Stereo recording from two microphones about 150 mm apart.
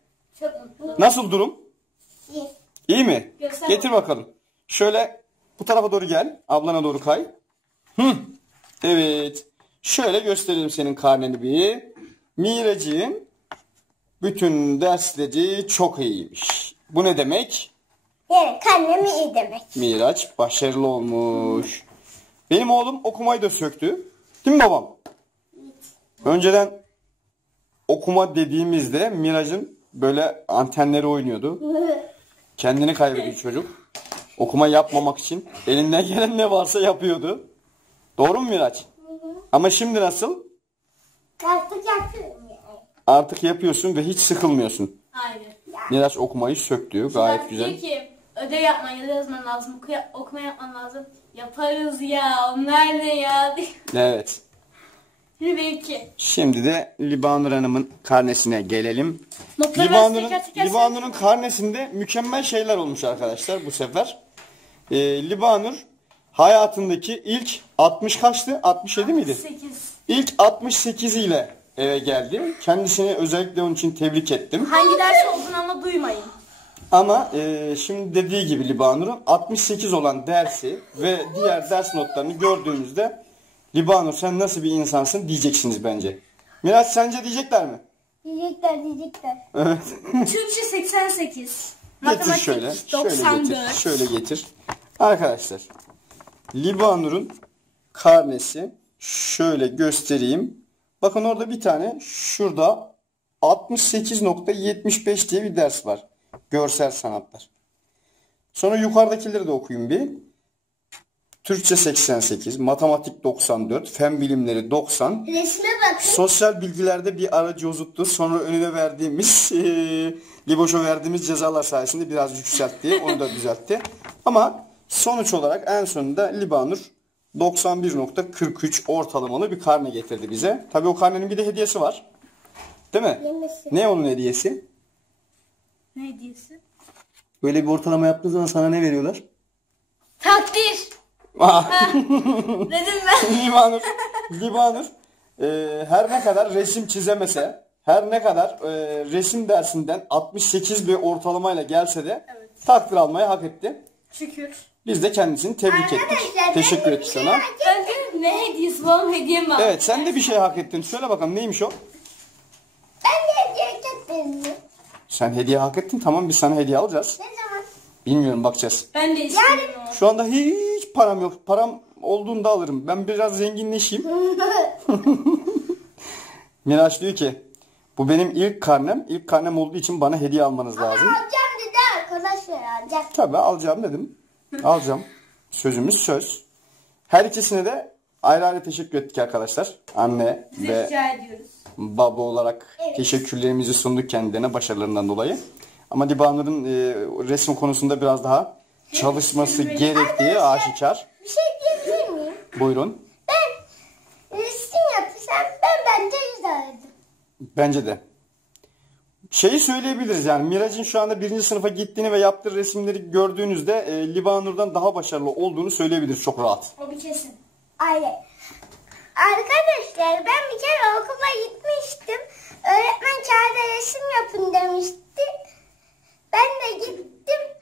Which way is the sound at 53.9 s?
10° right (ahead or behind).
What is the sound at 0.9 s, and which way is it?
Speech, 10° right (ahead or behind).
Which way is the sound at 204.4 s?
35° right (ahead or behind).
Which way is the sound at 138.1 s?
Centre (ahead or behind).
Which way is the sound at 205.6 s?
40° right (ahead or behind).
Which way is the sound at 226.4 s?
25° right (ahead or behind).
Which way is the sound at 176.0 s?
10° right (ahead or behind).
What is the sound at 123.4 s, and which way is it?
Speech, 5° right (ahead or behind).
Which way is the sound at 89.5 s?
5° right (ahead or behind).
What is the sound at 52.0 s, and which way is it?
Female singing, 10° left (ahead or behind).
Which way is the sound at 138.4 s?
15° right (ahead or behind).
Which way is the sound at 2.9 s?
15° right (ahead or behind).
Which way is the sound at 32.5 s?
10° right (ahead or behind).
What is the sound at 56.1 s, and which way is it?
Speech, 15° right (ahead or behind).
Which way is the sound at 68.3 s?
5° right (ahead or behind).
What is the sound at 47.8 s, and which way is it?
A woman's voice, 5° left (ahead or behind).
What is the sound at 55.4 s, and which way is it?
Female singing, 10° left (ahead or behind).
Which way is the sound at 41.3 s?
25° right (ahead or behind).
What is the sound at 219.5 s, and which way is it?
A child's voice, 5° right (ahead or behind).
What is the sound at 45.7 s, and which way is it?
Speech, 10° right (ahead or behind).